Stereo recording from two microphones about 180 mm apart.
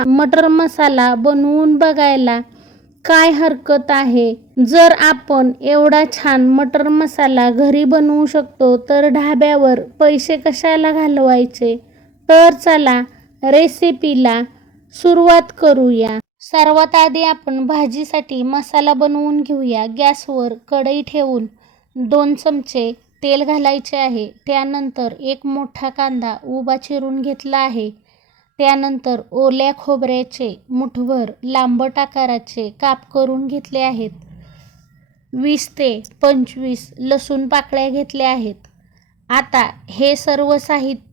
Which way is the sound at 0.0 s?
30° right (ahead or behind).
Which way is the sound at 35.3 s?
30° right (ahead or behind).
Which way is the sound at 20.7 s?
30° right (ahead or behind).